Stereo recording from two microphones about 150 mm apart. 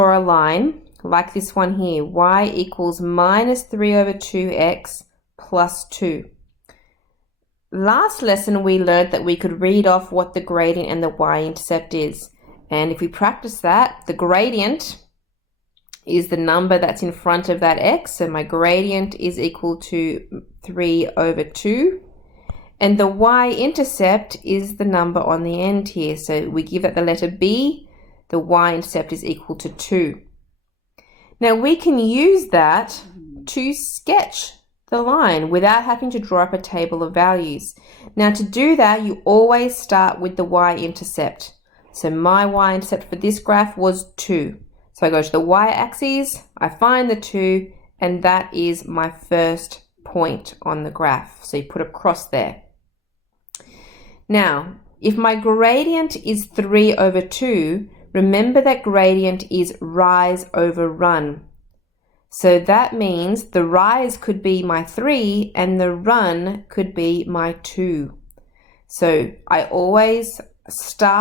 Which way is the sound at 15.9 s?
25° left (ahead or behind).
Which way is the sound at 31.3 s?
20° left (ahead or behind).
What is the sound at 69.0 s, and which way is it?
A woman's voice, 25° left (ahead or behind).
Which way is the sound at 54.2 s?
25° left (ahead or behind).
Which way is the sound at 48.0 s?
25° left (ahead or behind).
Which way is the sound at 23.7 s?
25° left (ahead or behind).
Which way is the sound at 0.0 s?
25° left (ahead or behind).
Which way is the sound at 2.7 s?
40° left (ahead or behind).